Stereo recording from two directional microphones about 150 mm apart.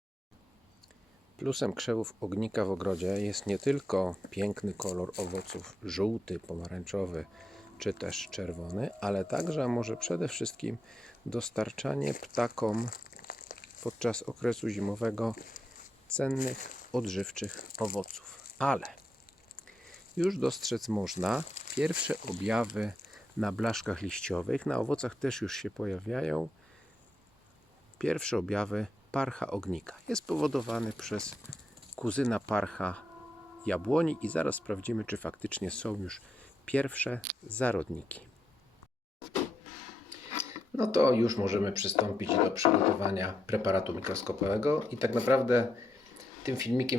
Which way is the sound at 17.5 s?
70° left (ahead or behind).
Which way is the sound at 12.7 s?
75° left (ahead or behind).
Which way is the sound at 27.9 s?
5° left (ahead or behind).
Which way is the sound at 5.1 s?
90° left.